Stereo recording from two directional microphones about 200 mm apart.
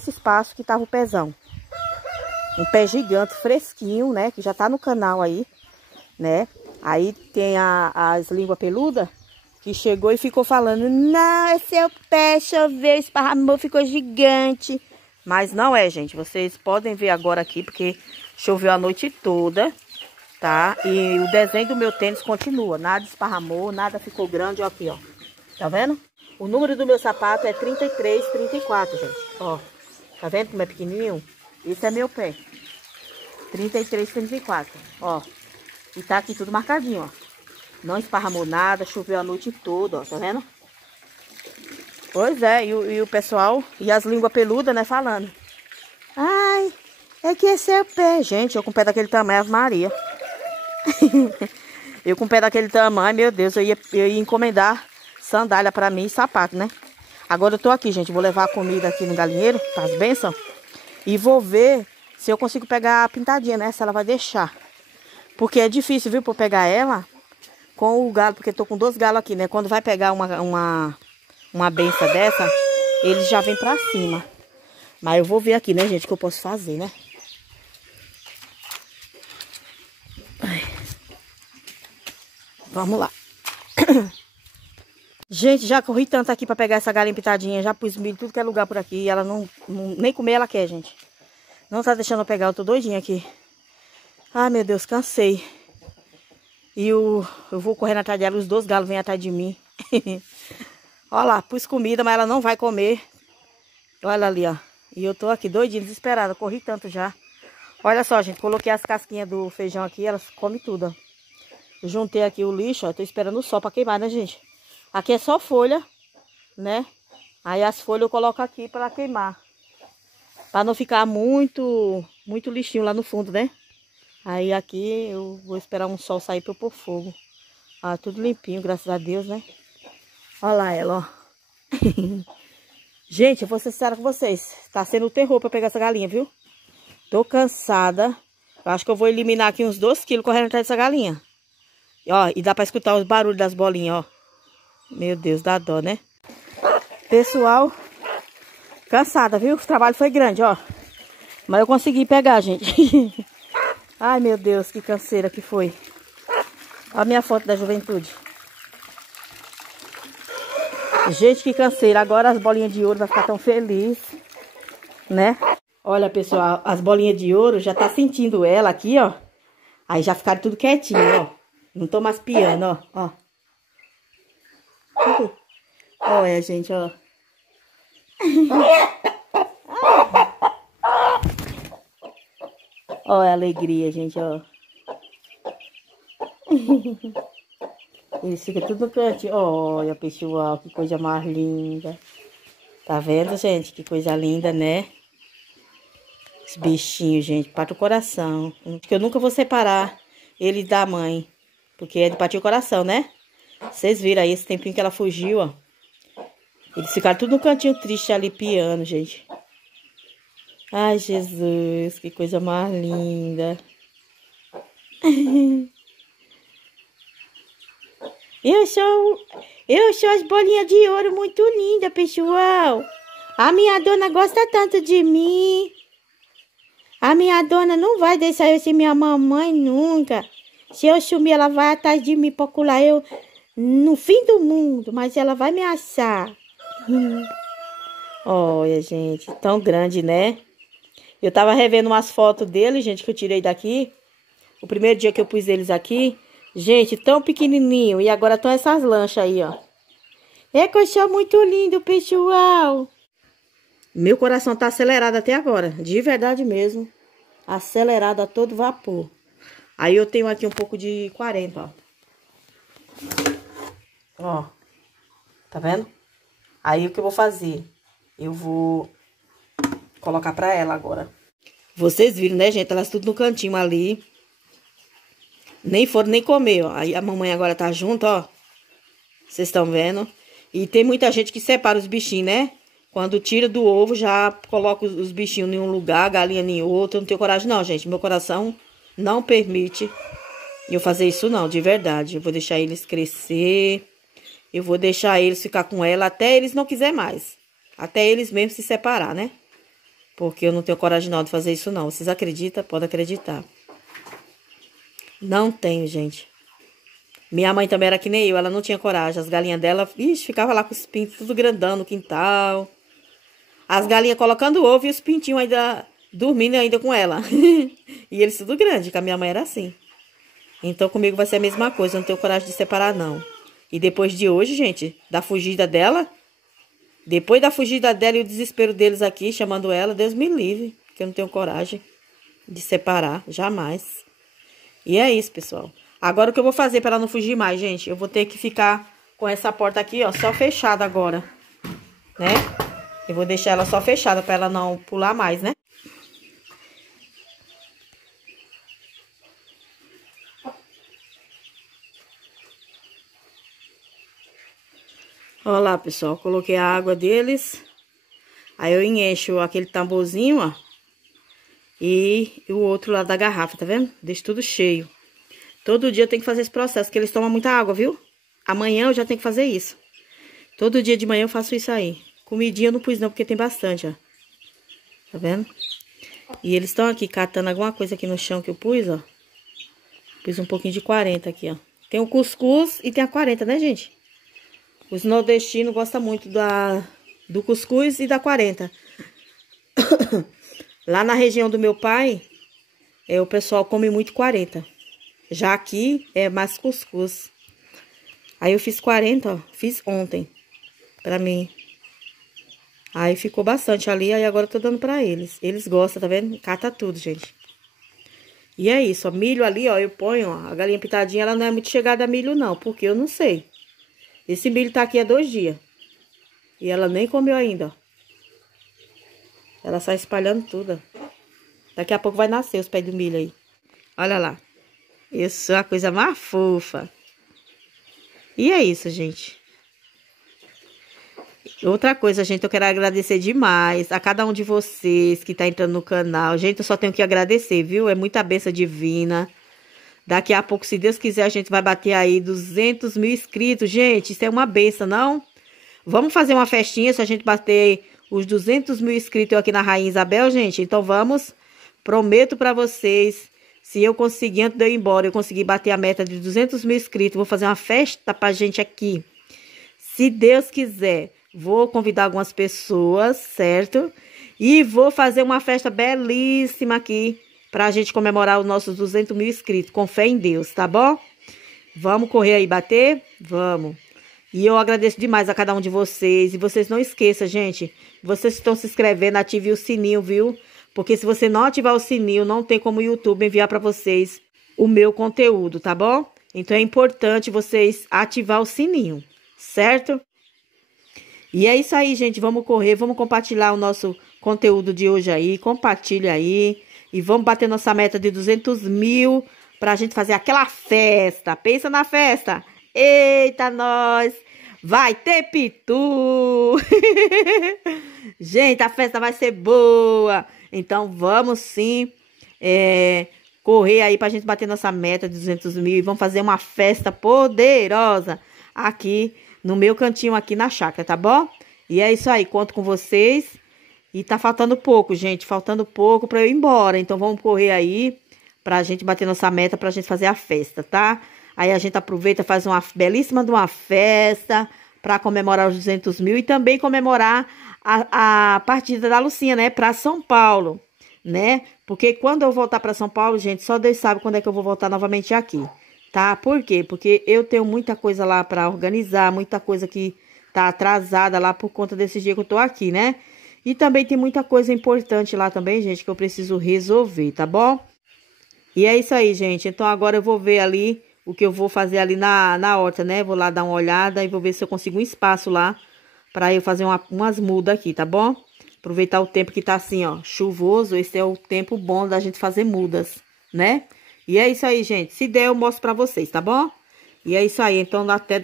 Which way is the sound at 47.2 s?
15° left (ahead or behind).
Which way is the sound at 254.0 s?
5° left (ahead or behind).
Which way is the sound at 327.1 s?
Centre (ahead or behind).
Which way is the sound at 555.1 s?
15° right (ahead or behind).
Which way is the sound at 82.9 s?
15° left (ahead or behind).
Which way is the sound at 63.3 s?
15° right (ahead or behind).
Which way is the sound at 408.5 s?
Centre (ahead or behind).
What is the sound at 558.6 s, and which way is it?
Speech, 10° right (ahead or behind).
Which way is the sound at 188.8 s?
5° left (ahead or behind).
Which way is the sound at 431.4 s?
Centre (ahead or behind).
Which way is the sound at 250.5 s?
Centre (ahead or behind).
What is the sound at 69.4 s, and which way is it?
Speech, 5° right (ahead or behind).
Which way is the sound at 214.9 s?
5° left (ahead or behind).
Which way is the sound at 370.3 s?
5° left (ahead or behind).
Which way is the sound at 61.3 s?
15° right (ahead or behind).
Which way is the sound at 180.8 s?
10° right (ahead or behind).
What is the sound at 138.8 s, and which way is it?
Speech, 5° right (ahead or behind).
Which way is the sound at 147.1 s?
10° right (ahead or behind).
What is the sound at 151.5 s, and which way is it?
Speech, centre (ahead or behind).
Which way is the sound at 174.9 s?
35° right (ahead or behind).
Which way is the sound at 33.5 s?
10° right (ahead or behind).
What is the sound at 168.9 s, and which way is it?
Speech, 30° right (ahead or behind).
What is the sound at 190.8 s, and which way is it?
Speech, 5° right (ahead or behind).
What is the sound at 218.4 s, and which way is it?
Speech, 5° left (ahead or behind).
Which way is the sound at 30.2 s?
5° right (ahead or behind).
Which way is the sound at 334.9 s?
Centre (ahead or behind).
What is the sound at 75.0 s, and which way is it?
Speech, 10° left (ahead or behind).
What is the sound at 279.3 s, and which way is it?
Speech, centre (ahead or behind).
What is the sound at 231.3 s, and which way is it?
Speech, centre (ahead or behind).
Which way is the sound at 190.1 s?
15° right (ahead or behind).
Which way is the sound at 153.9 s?
15° right (ahead or behind).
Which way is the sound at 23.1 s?
10° right (ahead or behind).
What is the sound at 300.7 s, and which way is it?
Speech, centre (ahead or behind).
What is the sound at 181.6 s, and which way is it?
Chicken, centre (ahead or behind).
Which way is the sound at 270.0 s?
5° right (ahead or behind).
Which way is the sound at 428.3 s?
Centre (ahead or behind).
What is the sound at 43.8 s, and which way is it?
Speech, 10° left (ahead or behind).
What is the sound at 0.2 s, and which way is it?
Speech, 10° right (ahead or behind).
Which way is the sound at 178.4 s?
30° right (ahead or behind).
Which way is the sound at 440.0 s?
Centre (ahead or behind).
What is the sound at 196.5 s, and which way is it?
Speech, centre (ahead or behind).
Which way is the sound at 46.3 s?
15° left (ahead or behind).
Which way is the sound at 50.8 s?
5° left (ahead or behind).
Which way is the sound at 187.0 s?
5° left (ahead or behind).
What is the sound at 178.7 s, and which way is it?
Chicken, 45° right (ahead or behind).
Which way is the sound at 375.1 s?
Centre (ahead or behind).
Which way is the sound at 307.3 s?
Centre (ahead or behind).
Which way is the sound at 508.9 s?
Centre (ahead or behind).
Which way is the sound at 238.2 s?
5° right (ahead or behind).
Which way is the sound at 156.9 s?
5° right (ahead or behind).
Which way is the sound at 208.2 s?
5° left (ahead or behind).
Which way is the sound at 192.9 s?
5° right (ahead or behind).